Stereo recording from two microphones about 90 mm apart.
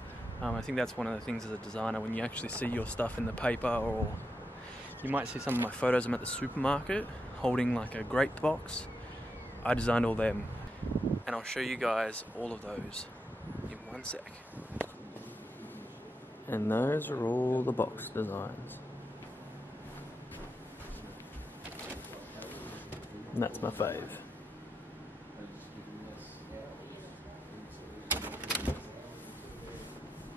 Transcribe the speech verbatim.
Um, I think that's one of the things as a designer, when you actually see your stuff in the paper, or you might see some of my photos. I'm at the supermarket holding like a grape box. I designed all them, and I'll show you guys all of those in one sec. And those are all the box designs. And that's my fave.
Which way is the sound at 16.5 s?
20° left (ahead or behind).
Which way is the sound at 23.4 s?
20° left (ahead or behind).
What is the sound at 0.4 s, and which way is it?
Speech, 5° left (ahead or behind).